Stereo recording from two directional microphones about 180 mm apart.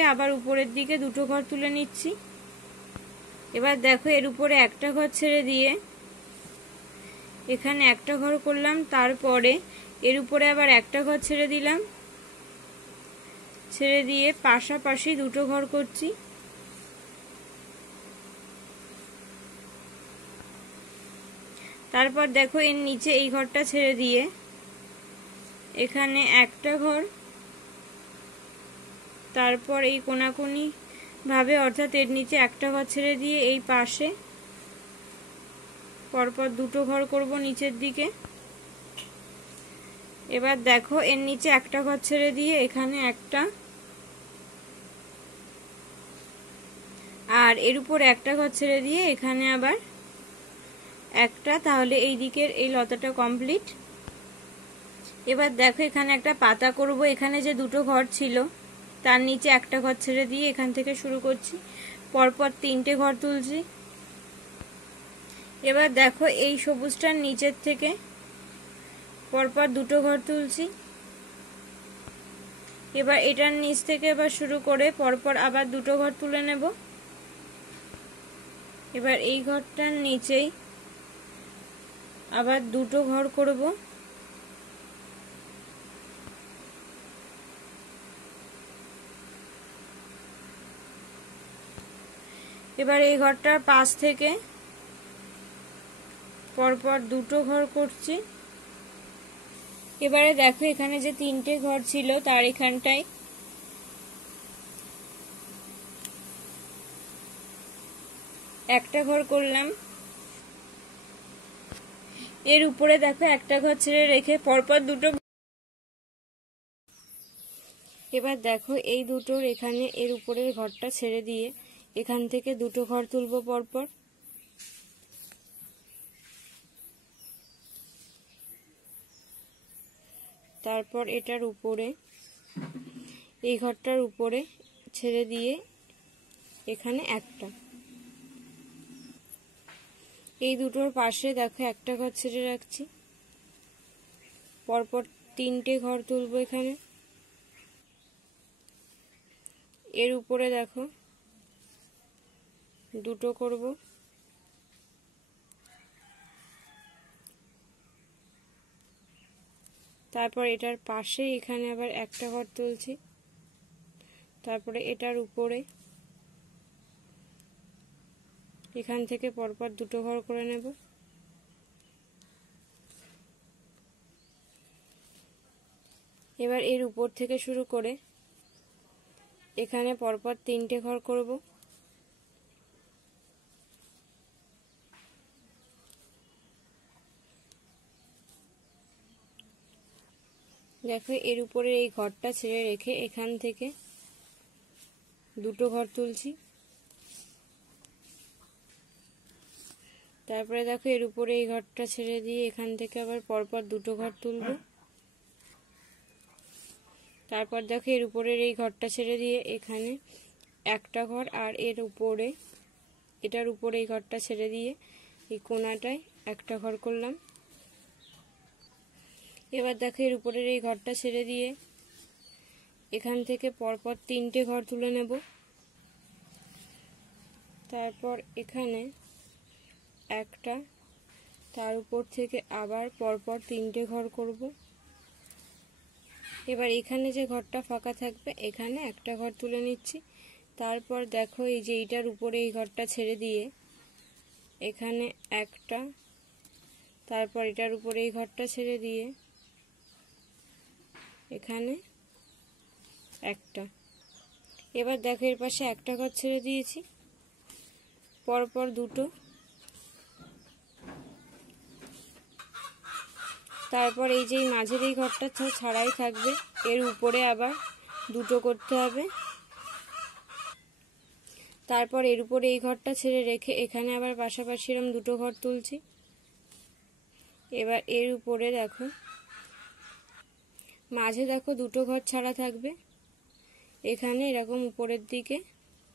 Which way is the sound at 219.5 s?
45° right (ahead or behind).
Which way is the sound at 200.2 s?
45° right (ahead or behind).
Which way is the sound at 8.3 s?
80° right.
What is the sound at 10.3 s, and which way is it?
A woman's voice, 85° right.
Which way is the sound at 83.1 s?
70° right (ahead or behind).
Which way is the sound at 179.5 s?
45° right (ahead or behind).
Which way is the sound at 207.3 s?
45° right (ahead or behind).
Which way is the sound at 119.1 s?
40° right (ahead or behind).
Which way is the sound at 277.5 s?
40° right (ahead or behind).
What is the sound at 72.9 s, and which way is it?
A woman's voice, 90° right.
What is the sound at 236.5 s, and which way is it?
Speech, 40° right (ahead or behind).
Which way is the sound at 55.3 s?
90° right.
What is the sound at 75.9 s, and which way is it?
Speech, 80° right.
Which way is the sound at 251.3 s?
45° right (ahead or behind).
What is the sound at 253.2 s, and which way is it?
Speech, 40° right (ahead or behind).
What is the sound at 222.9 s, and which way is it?
Speech, 45° right (ahead or behind).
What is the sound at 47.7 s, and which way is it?
Speech, 90° right.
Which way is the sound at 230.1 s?
45° right (ahead or behind).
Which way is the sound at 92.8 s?
90° right.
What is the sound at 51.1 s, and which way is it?
Speech, 90° right.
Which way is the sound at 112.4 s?
90° right.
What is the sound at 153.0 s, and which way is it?
Speech, 40° right (ahead or behind).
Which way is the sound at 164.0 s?
45° right (ahead or behind).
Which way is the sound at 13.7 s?
90° right.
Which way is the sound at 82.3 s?
90° right.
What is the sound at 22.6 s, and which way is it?
A woman's voice, 90° right.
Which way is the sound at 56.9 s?
75° right (ahead or behind).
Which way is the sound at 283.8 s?
40° right (ahead or behind).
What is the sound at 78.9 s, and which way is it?
A woman's voice, 90° right.